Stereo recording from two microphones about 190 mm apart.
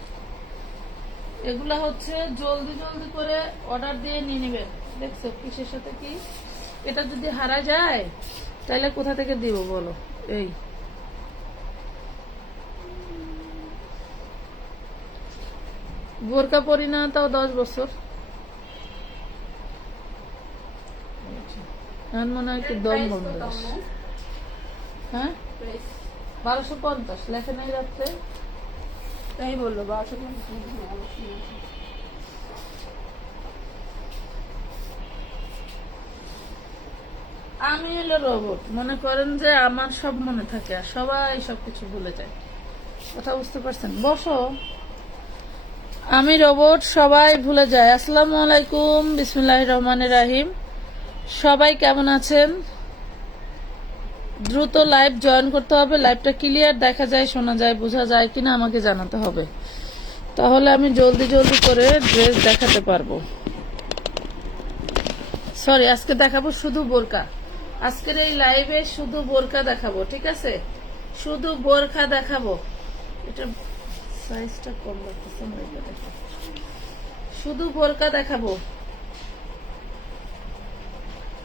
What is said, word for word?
এগুলা হচ্ছে জলদি জলদি করে অর্ডার দিয়ে নিয়ে নেবেন। দেখছো কিসের সাথে কি, এটা যদি হারা যায় তাহলে কোথা থেকে দিব বলো। এই বোরকা পরি না তাও দশ বছর, মনে হয় একটু দম বন্ধ। হ্যাঁ বারোশো পঞ্চাশ লেখে নাই রাত্রে, তাই বললো বারোশো পঞ্চাশ। আমি হলো রোবট, মনে করেন যে আমার সব মনে থাকে আর সবাই সবকিছু ভুলে যায়। কথা বুঝতে পারছেন? বসো। আমি রোবট, সবাই ভুলে যায়। আসসালামু আলাইকুম, বিসমিল্লাহির রহমানির রহিম। সবাই কেমন আছেন? দ্রুত লাইভ জয়েন করতে হবে। লাইভটা ক্লিয়ার দেখা যায়, শোনা যায়, বোঝা যায় কিনা আমাকে জানাতে হবে, তাহলে আমি জলদি জলদি করে ড্রেস দেখাতে পারবো। সরি, আজকে দেখাবো শুধু বোরকা। আজকের এই লাইভে শুধু বোরকা দেখাবো, ঠিক আছে? শুধু বোরকা দেখাবো। এটা সাইজটা কম লাগতেছে, শুধু বোরকা দেখাবো।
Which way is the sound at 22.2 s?
20° left (ahead or behind).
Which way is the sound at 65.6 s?
20° left (ahead or behind).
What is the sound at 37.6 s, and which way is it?
A woman's voice, 10° left (ahead or behind).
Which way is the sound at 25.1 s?
15° left (ahead or behind).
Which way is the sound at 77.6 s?
15° left (ahead or behind).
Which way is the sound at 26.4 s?
15° left (ahead or behind).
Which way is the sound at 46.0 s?
20° left (ahead or behind).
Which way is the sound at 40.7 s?
10° left (ahead or behind).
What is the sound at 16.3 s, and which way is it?
A man's voice, 15° left (ahead or behind).